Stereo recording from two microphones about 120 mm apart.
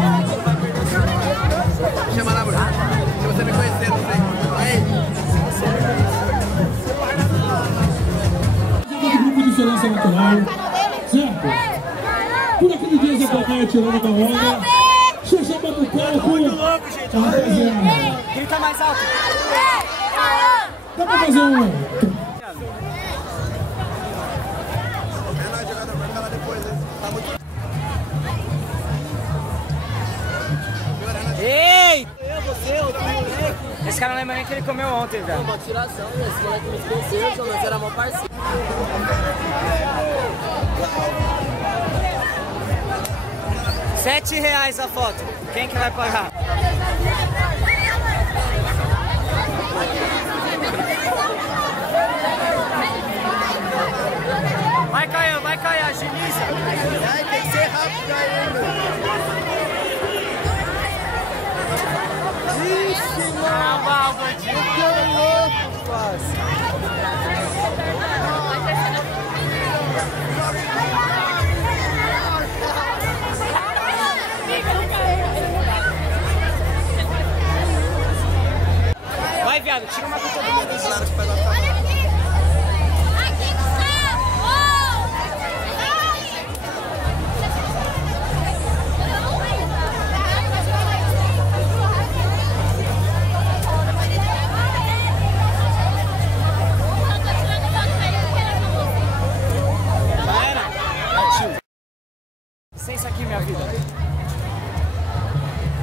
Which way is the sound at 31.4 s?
50° right (ahead or behind).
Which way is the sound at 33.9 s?
Centre (ahead or behind).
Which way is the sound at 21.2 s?
10° left (ahead or behind).